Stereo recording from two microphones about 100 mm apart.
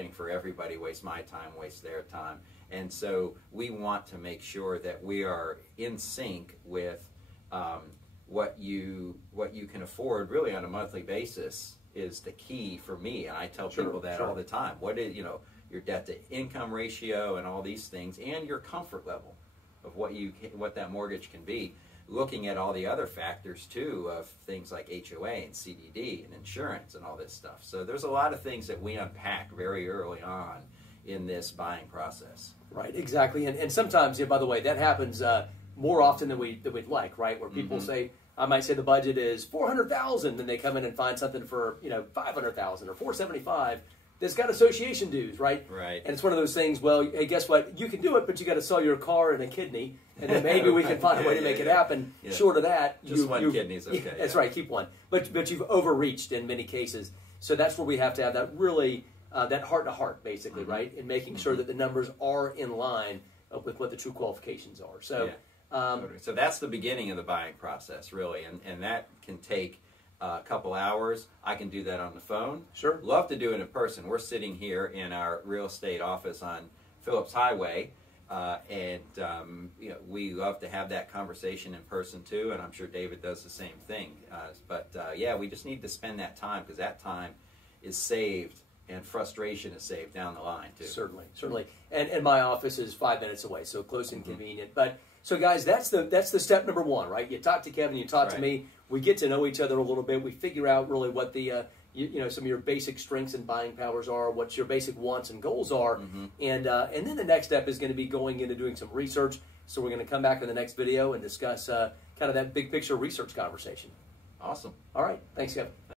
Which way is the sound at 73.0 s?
15° right (ahead or behind).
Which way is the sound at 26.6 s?
15° right (ahead or behind).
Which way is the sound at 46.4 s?
35° left (ahead or behind).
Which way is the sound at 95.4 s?
40° left (ahead or behind).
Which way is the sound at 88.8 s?
10° right (ahead or behind).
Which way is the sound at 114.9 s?
35° left (ahead or behind).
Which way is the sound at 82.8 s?
10° right (ahead or behind).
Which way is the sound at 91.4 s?
35° left (ahead or behind).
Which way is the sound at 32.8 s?
40° left (ahead or behind).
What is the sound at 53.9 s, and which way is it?
Speech, 35° left (ahead or behind).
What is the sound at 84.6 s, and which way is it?
Speech, 10° right (ahead or behind).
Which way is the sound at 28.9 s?
10° right (ahead or behind).